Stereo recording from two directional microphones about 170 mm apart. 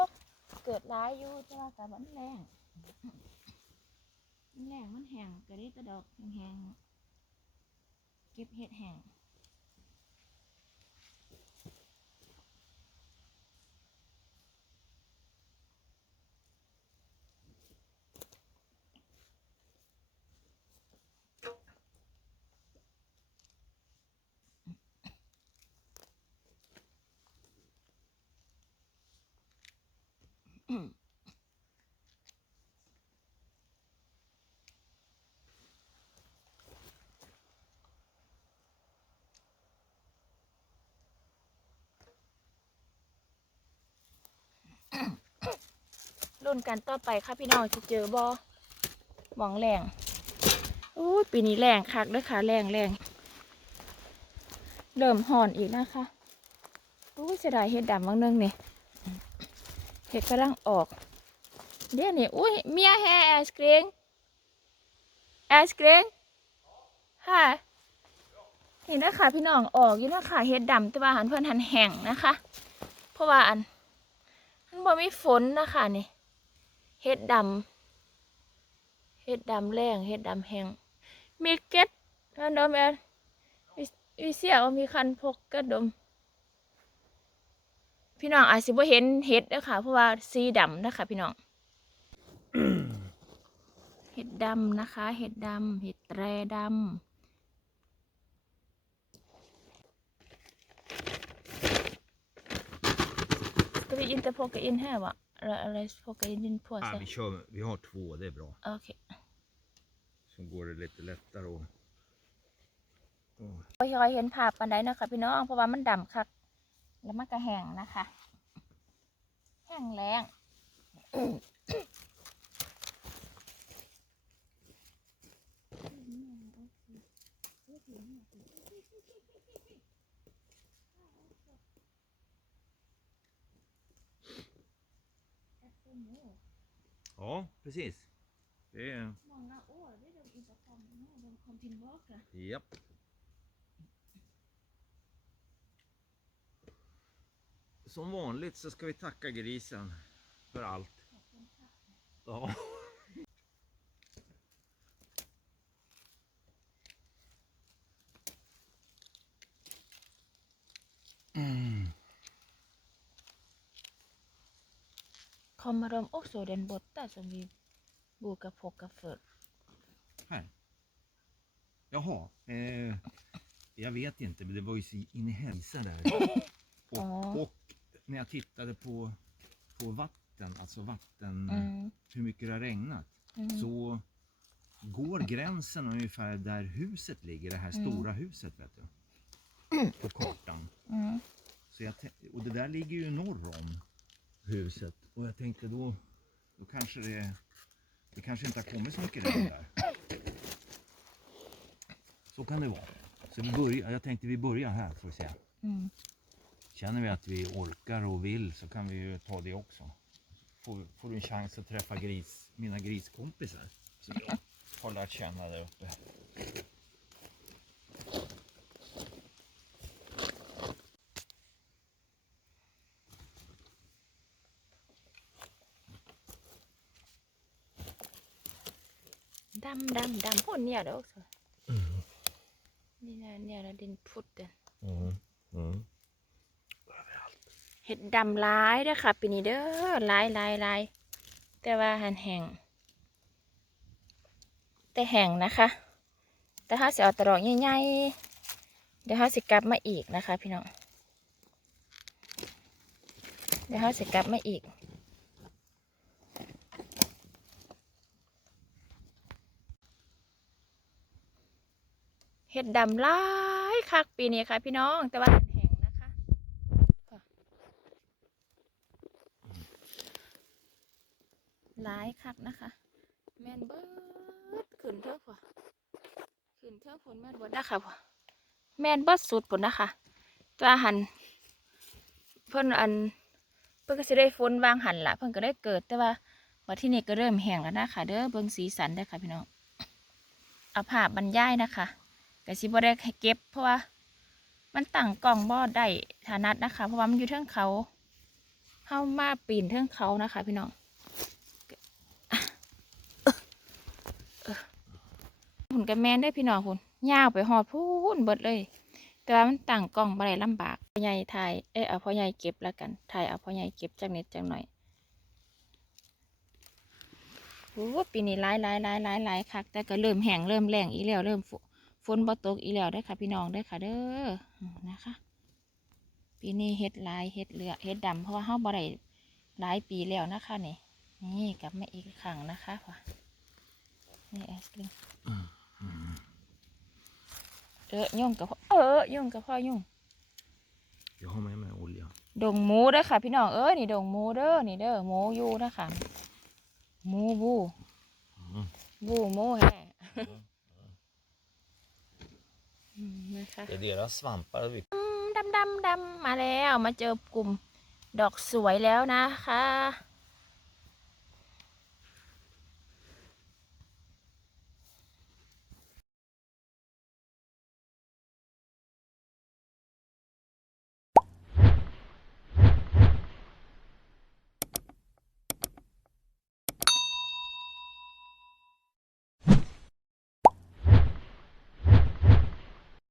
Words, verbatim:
เกิดหลายอยู่แต่ว่าแต่มันแรงมันแรงมันแห้งกระดิ่งตะดอกแห้งเก็บเห็ดแห้งรุ่นกันต่อไปค่ะพี่น้องจะเจอบ่หมองแรงโอ้ยปีนี้แรงคักด้วยค่ะแรงแรงเริ่มห่อนอีกนะคะโอ้ยเสียดายเห็ดดำบางนึงนี่เห็ดกำลังออกเดี๋ยวนี่อุ้ยเมียแฮไอศกรีมไอศกรีมค่ะนี่นะคะพี่น้องออกอยู่นะคะเห็ดดำแต่ว่าหันเพื่อนหันแห้งนะคะเพราะว่าอันมันบ่มีฝนนะคะนี่เห็ดดำเห็ดดำแรงเห็ดดำแห้งมีเก็ตอันดมแอนวิเสียมีคันพกกระดมพี่น้องอาจจะไม่เห็นเห็ดนะคะเพราะว่าสีดำนะคะพี่น้อง เห็ดดำนะคะเห็ดดำเห็ดแตรดำska vi inte plocka in här va eller plocka in din påse? Ja, vi kör, vi har två, det är bra. Okej. Så går det lite lättare ochโอ้ยเห็นภาพปันไดนะคะพี่น้องเพราะว่ามันดำคักแล้วมันก็แห้งนะคะแห้งแรงJa, precis. Det är många år det de inte kom de kom tillbaka. Japp. Som vanligt så ska vi tacka grisen för allt. Ja. Mm. Kommer de också den borta som vi brukar plocka för? Här. Jaha. Eh, jag vet inte, men det var ju så in i hälsa där. Och, ja. Och när jag tittade på, på vatten, alltså vatten, mm. hur mycket det har regnat, mm. så går gränsen ungefär där huset ligger, det här mm. stora huset, vet du. På kartan. Mm. Så jag, och det där ligger ju norr om huset. Och jag tänkte då, Då kanske det, det kanske inte har kommit så mycket regn där. Så kan det vara. Så vi börjar, jag tänkte vi börjar här för att se. Mm. Känner vi att vi orkar och vill så kan vi ju ta det också. Får, får du en chans att träffa gris, mina griskompisar som jag har lärt känna där uppe. Damm, damm, damm. Och nere också. Mm. Nere, nere din foten. Mm. Mm.เห็ดดำร้ายเด้อค่ะปีนี้เด้อร้ายร้ายร้ายแต่ว่าหันแห้งแต่แห้งนะคะแต่ถ้าสิเอาตลอดใหญ่ๆเดี๋ยวเขาสิกลับมาอีกนะคะพี่น้องเดี๋ยวเขาสิกลับมาอีกเห็ดดำร้ายคักปีนี้ค่ะพี่น้องแต่ว่าหลายคักนะคะแม่นเบิดขึ้นเท่าพอขึ้นเท่าผลแม่นเบิดนะคะพอแม่นเบิดสุดผลนะคะตัวหันเพิ่นอันเพิ่นก็จะได้ฝนวางหันละเพิ่นก็ได้เกิดแต่ว่าวันที่นี่ก็เริ่มแห้งแล้วนะคะเด้อเบิ่งสีสันได้ค่ะพี่น้องเอาภาพบรรยายนะคะก็สิบ่ได้เก็บเพราะว่ามันตั้งกล้องบ่ได้ถนัดนะคะเพราะว่ามันอยู่เทิงเขาเข้ามาปีนเทิงเขานะคะพี่น้องหุ่นกับแมนได้พี่น้องหุ่นยาวไปหอดพูนเบิดเลยแต่ว่ามันตั้งกล้องบ่ได้ลำบากพ่อใหญ่ถ่ายเออเอาพ่อใหญ่เก็บแล้วกันถ่ายเอาพ่อใหญ่เก็บจากนิดจากหน่อยโอ้ปีนี้หลายหลายหลายหลายหลายคักแต่ก็เริ่มแห้งเริ่มแรงอีกแล้วเริ่มฝนบ่ตกอีกแล้วได้ค่ะพี่น้องได้ค่ะเด้อนะคะปีนี้เฮ็ดลายเฮ็ดเหลือเฮ็ดดำเพราะว่าเฮาบ่ได้หลายปีแล้วนะคะนี่นี่กลับมาอีกครั้งนะคะค่ะนี่แอสลิงเออยุ่งกับพ่อเออยุ่งกับพ่อยุ่งเดี๋ยวห้องแม่แม่อุ่นเลี้ยงดงหมูเด้อค่ะพี่น้องเอ้ยนี่ดงหมูเด้อนี่เด้อหมูอยู่นะคะหมูบูบูหมูแห่นะคะเดี๋ยวเดี๋ยวสวัมปะวิดำดำดำมาแล้วมาเจอกลุ่มดอกสวยแล้วนะคะ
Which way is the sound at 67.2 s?
10° right (ahead or behind).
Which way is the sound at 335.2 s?
25° left (ahead or behind).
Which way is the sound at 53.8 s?
Centre (ahead or behind).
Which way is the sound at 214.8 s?
45° right (ahead or behind).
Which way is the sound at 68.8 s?
15° right (ahead or behind).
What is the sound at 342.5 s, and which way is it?
Speech, 5° left (ahead or behind).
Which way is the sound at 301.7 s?
Centre (ahead or behind).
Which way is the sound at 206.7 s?
60° right (ahead or behind).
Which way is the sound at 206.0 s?
35° left (ahead or behind).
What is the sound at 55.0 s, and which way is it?
Speech, 15° left (ahead or behind).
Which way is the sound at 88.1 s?
5° right (ahead or behind).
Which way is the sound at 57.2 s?
20° left (ahead or behind).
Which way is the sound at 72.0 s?
Centre (ahead or behind).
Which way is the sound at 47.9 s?
5° right (ahead or behind).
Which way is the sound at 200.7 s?
5° left (ahead or behind).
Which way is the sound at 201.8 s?
65° right (ahead or behind).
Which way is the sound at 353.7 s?
30° left (ahead or behind).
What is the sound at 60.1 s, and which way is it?
Speech, 10° left (ahead or behind).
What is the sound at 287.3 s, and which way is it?
Speech, centre (ahead or behind).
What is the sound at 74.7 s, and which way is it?
A woman's voice, centre (ahead or behind).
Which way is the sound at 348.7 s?
55° left (ahead or behind).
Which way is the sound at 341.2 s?
20° left (ahead or behind).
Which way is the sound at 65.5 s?
10° right (ahead or behind).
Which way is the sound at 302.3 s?
5° left (ahead or behind).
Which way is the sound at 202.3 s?
60° right (ahead or behind).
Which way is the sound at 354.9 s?
5° left (ahead or behind).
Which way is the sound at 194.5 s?
65° right (ahead or behind).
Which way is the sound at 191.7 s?
55° right (ahead or behind).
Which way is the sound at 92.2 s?
20° right (ahead or behind).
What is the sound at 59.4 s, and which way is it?
Horse, 20° left (ahead or behind).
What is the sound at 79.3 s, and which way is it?
A woman's voice, centre (ahead or behind).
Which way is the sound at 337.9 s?
Centre (ahead or behind).